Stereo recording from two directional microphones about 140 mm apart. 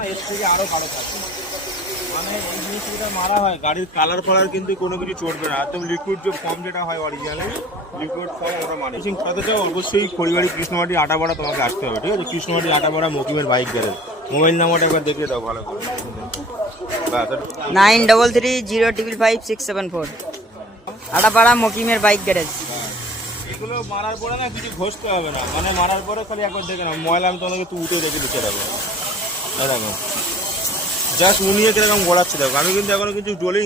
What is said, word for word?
এর থেকে আরো ভালো থাকে, মানে এই জিনিসটা মারা হয় গাড়ির কালার ফালার কিন্তু কোনো কিছু চড়বে না, একদম লিকুইড যে ফর্ম যেটা হয় অরিজিনালি লিকুইড ফর্ম ওরা মানে। সাথে চাও অবশ্যই খড়িবাড়ি কৃষ্ণমাটি আটাপাড়া তোমাকে আসতে হবে, ঠিক আছে? কৃষ্ণমাটি আটাপাড়া মকিমের বাইক গ্যারেজ। মোবাইল নাম্বারটা একবার দেখে দাও ভালো করে, nine double three zero triple five six seven four, Atapara মকিমের bike garage. এগুলো মারার পরে না কিছু ঘষতে হবে না, মানে মারার পরে খালি একবার দেখে না ময়লা আমি তোমাকে একটু উঠে রেখে দিতে দেবো, জাস্ট উনিয়ে কিরকম গড়াচ্ছে দেখো। আমি কিন্তু এখনো কিছু ডলেই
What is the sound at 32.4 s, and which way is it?
Speech, centre (ahead or behind).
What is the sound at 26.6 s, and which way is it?
A man's voice, 70° left (ahead or behind).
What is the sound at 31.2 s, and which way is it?
Speech, 30° left (ahead or behind).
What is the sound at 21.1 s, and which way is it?
Speech, 10° left (ahead or behind).